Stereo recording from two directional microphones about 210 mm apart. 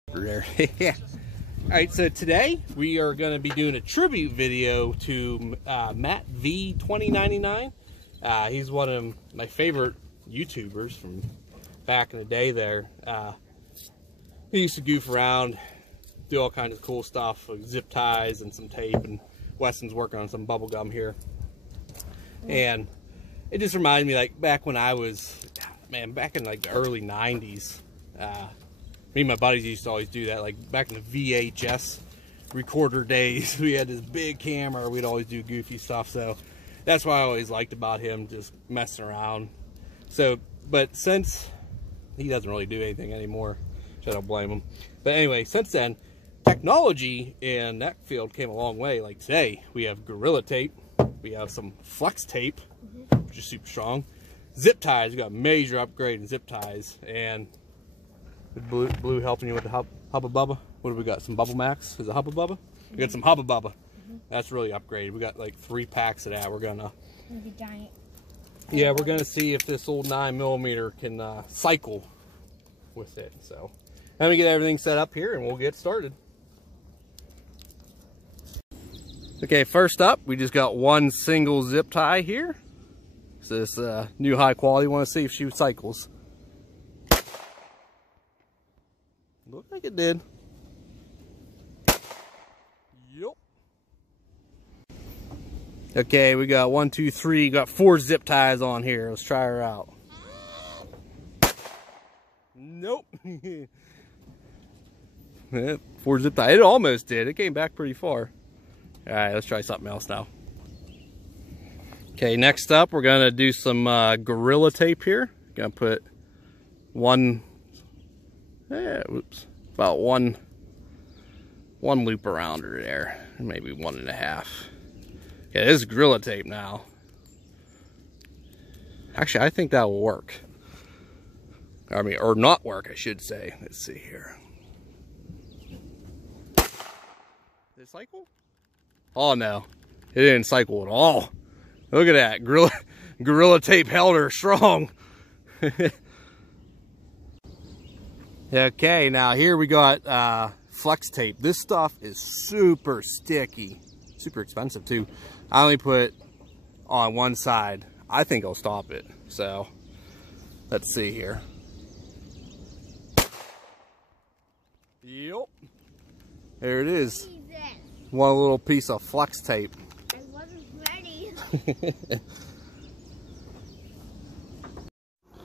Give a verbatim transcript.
Yeah. All right, so today we are going to be doing a tribute video to uh, Matt V twenty ninety-nine. Uh, he's one of my favorite YouTubers from back in the day there. Uh, he used to goof around, do all kinds of cool stuff, like zip ties and some tape, and Weston's working on some bubble gum here. And it just reminded me, like, back when I was, man, back in like the early nineties, uh, me and my buddies used to always do that. Like back in the V H S recorder days, we had this big camera. We'd always do goofy stuff. So that's what I always liked about him, just messing around. So, but since he doesn't really do anything anymore, so I don't blame him. But anyway, since then, technology in that field came a long way. Like today, we have Gorilla Tape. We have some Flex Tape, which is super strong. Zip ties, we got a major upgrade in zip ties. And Blue, Blue helping you with the hub, Hubba Bubba. What do we got? Some Bubble Max? Is it Hubba Bubba? We got some Hubba Bubba. Mm-hmm. That's really upgraded. We got like three packs of that. We're gonna. Gonna be giant. Yeah, we're gonna see if this old nine millimeter can uh, cycle with it. So let me get everything set up here, and we'll get started. Okay, first up, we just got one single zip tie here. It's this uh, new high quality. Want to see if she cycles. Looked like it did. Yup. Okay, we got one, two, three. Got four zip ties on here. Let's try her out. Nope. Yeah, four zip ties. It almost did. It came back pretty far. All right, let's try something else now. Okay, next up, we're gonna do some uh, Gorilla Tape here. Gonna put one. Yeah, oops, about one, one loop around her there, maybe one and a half. Yeah, this is Gorilla Tape now. Actually, I think that will work. I mean, or not work, I should say. Let's see here. Did it cycle? Oh no, it didn't cycle at all. Look at that, Gorilla, Gorilla Tape held her strong. Okay, now here we got uh, Flex Tape. This stuff is super sticky, super expensive too. I only put on one side. I think I'll stop it. So let's see here. Yep, there it is. One little piece of Flex Tape. I wasn't ready.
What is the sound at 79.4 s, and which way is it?
Speech, 10° left (ahead or behind).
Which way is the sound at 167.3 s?
35° right (ahead or behind).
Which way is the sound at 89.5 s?
15° left (ahead or behind).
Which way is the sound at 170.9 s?
35° right (ahead or behind).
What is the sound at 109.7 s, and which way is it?
Speech, 10° left (ahead or behind).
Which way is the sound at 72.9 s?
20° left (ahead or behind).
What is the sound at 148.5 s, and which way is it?
Speech, 10° right (ahead or behind).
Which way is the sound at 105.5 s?
10° left (ahead or behind).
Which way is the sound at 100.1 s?
20° right (ahead or behind).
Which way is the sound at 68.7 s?
25° left (ahead or behind).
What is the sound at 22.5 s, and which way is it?
Speech, 35° left (ahead or behind).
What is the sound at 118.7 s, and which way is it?
Speech, 10° left (ahead or behind).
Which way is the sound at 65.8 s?
30° left (ahead or behind).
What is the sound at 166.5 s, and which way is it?
Speech, 15° right (ahead or behind).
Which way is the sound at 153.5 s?
15° right (ahead or behind).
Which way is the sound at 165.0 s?
10° right (ahead or behind).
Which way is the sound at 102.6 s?
10° left (ahead or behind).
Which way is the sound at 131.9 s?
Centre (ahead or behind).